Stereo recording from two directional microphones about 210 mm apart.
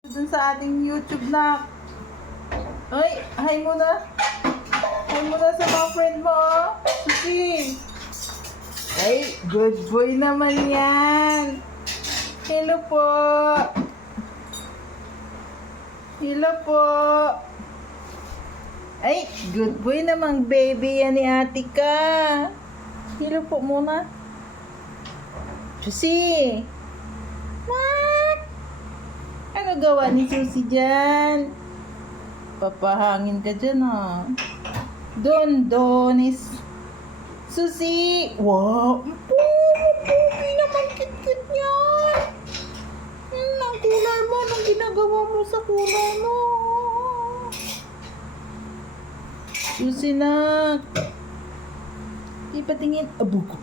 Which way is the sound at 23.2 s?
15° left (ahead or behind).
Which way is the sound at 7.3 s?
25° left (ahead or behind).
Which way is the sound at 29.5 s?
25° right (ahead or behind).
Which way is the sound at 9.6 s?
20° left (ahead or behind).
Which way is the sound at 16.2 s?
20° left (ahead or behind).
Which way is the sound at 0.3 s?
20° left (ahead or behind).